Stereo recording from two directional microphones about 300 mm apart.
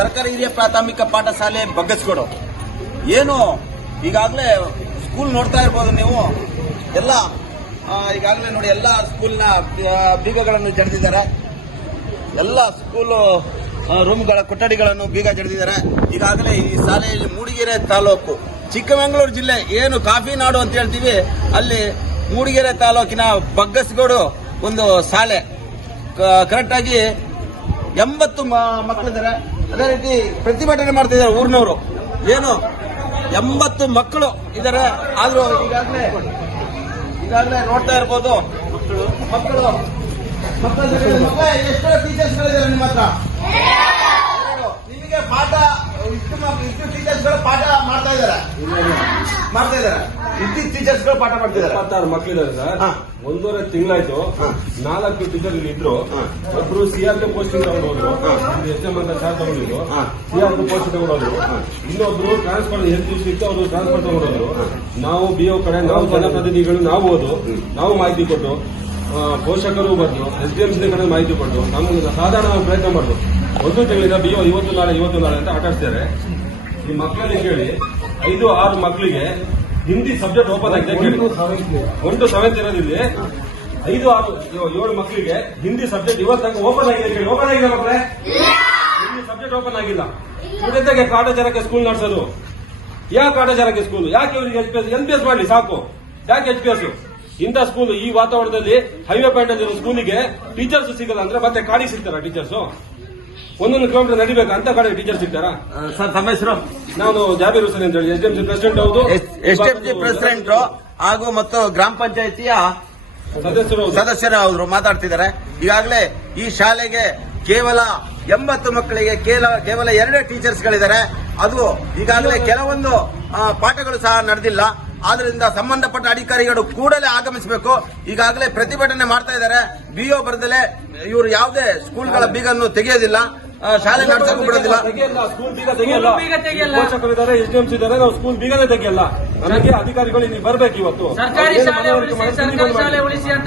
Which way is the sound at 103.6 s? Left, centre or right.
Centre.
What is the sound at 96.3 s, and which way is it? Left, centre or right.
A man's voice, centre.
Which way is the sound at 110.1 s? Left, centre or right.
Centre.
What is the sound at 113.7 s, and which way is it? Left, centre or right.
A man's voice, centre.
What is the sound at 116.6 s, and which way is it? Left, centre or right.
A man's voice, centre.